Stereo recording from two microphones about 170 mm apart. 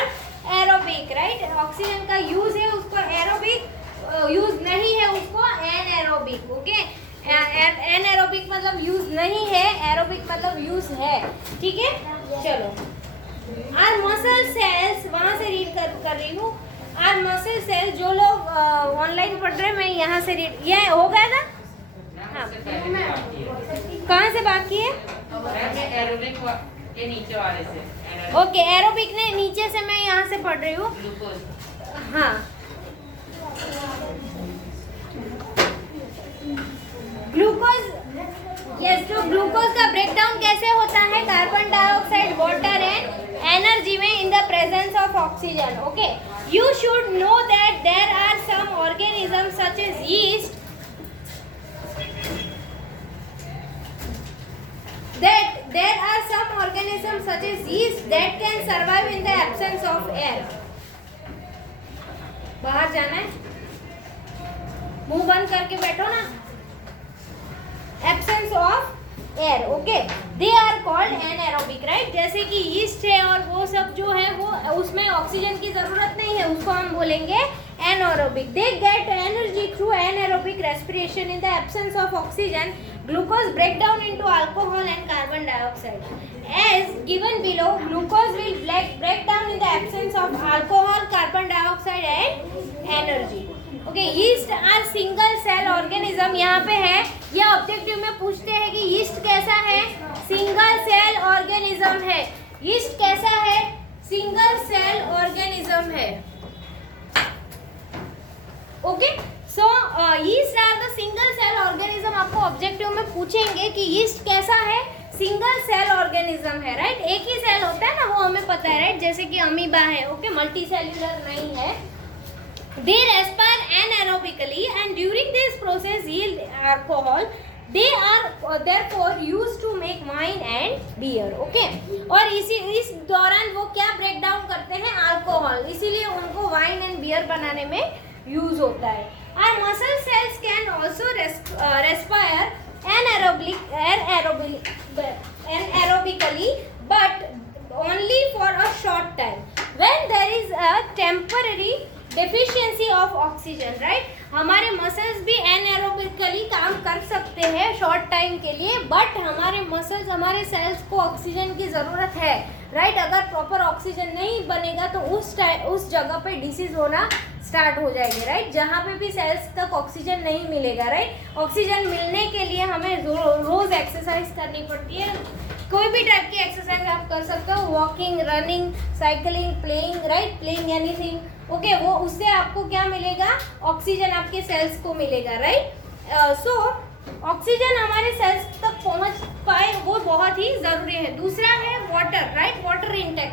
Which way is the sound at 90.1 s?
40° left (ahead or behind).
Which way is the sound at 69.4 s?
10° left (ahead or behind).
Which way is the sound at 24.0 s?
10° right (ahead or behind).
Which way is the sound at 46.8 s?
45° right (ahead or behind).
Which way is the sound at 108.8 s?
25° right (ahead or behind).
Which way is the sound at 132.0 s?
40° left (ahead or behind).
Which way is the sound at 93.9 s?
45° left (ahead or behind).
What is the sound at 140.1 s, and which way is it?
A woman's voice, 55° right (ahead or behind).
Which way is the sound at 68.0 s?
45° left (ahead or behind).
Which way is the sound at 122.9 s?
35° right (ahead or behind).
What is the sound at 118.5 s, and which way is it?
A woman's voice, 40° right (ahead or behind).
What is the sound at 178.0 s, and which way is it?
A woman's voice, 5° right (ahead or behind).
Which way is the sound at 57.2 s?
50° left (ahead or behind).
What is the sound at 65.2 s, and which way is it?
A woman's voice, 50° left (ahead or behind).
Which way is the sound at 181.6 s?
50° left (ahead or behind).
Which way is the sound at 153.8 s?
50° right (ahead or behind).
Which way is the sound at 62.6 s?
55° left (ahead or behind).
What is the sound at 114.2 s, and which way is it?
A child's voice, 25° left (ahead or behind).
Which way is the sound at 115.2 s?
10° left (ahead or behind).